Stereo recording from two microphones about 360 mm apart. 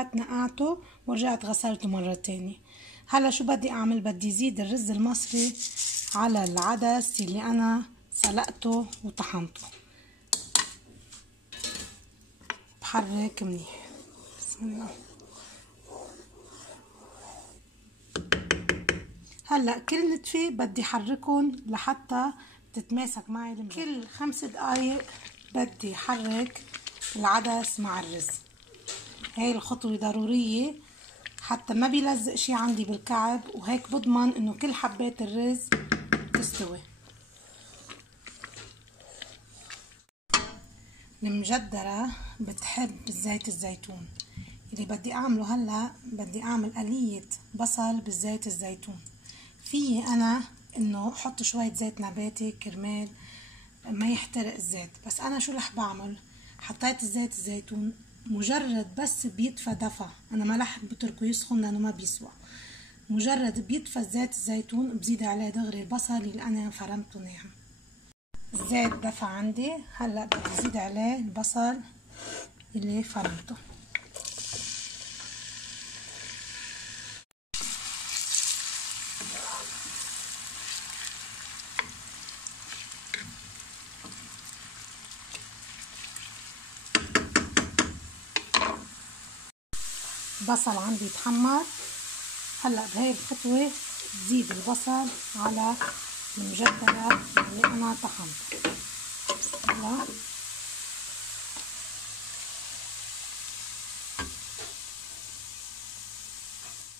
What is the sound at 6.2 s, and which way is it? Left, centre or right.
Speech, centre.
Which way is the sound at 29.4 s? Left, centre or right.
Centre.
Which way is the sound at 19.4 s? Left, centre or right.
Centre.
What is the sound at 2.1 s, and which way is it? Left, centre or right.
Speech, right.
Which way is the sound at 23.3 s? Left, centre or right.
Centre.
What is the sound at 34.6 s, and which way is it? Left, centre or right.
Speech, centre.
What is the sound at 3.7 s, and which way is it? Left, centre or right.
Speech, centre.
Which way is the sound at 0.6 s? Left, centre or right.
Centre.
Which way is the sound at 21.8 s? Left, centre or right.
Centre.